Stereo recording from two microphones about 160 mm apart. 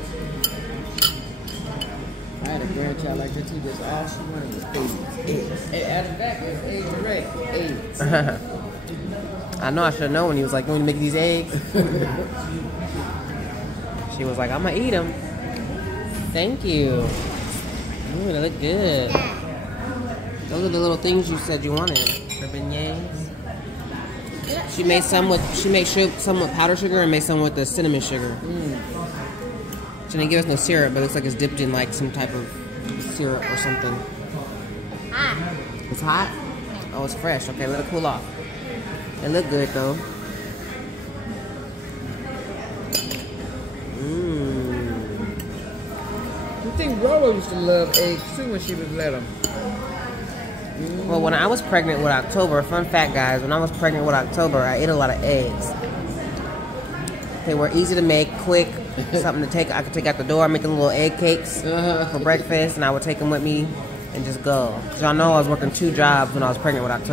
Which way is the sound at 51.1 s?
5° left (ahead or behind).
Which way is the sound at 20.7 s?
25° left (ahead or behind).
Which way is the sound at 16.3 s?
30° left (ahead or behind).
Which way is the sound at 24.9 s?
45° left (ahead or behind).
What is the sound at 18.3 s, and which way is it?
Speech, 35° left (ahead or behind).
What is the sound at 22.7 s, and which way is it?
Clink, 10° left (ahead or behind).